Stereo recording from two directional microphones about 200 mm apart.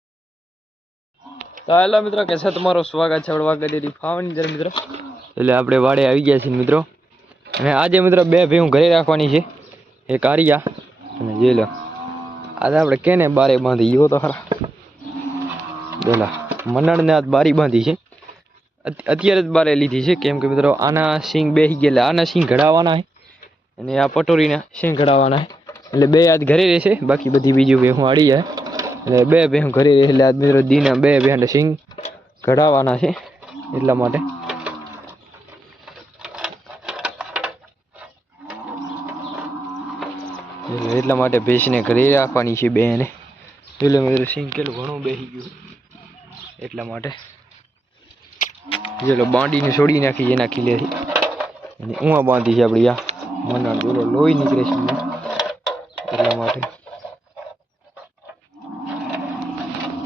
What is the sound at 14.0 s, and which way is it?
Speech, 10° left (ahead or behind).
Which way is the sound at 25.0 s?
30° left (ahead or behind).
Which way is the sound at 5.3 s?
10° right (ahead or behind).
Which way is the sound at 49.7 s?
15° left (ahead or behind).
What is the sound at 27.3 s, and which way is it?
Speech, 15° left (ahead or behind).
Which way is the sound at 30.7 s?
Centre (ahead or behind).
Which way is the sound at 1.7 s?
5° left (ahead or behind).